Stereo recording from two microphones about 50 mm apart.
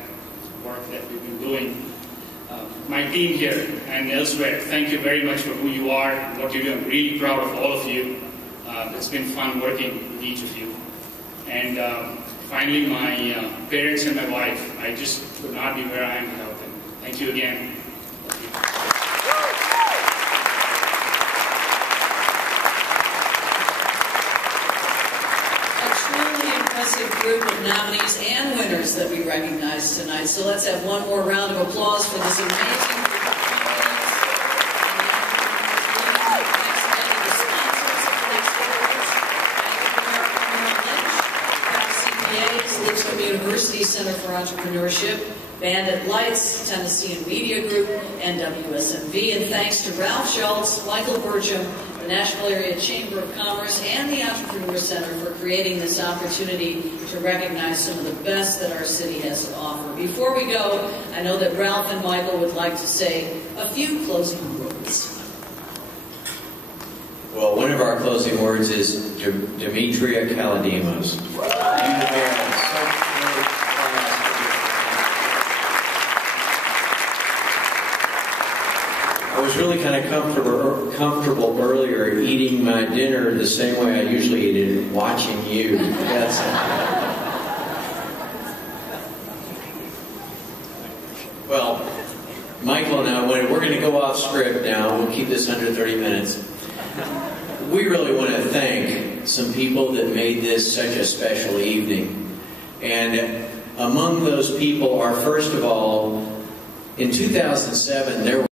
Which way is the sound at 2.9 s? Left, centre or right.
Left.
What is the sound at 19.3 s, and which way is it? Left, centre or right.
Applause, left.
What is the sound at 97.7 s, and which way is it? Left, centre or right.
A man's voice, left.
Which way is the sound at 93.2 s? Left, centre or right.
Left.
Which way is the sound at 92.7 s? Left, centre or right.
Left.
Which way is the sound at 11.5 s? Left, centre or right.
Centre.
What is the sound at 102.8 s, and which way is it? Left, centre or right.
A man's voice, left.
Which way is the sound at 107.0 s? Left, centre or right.
Left.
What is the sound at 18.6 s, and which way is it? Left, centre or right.
Applause, left.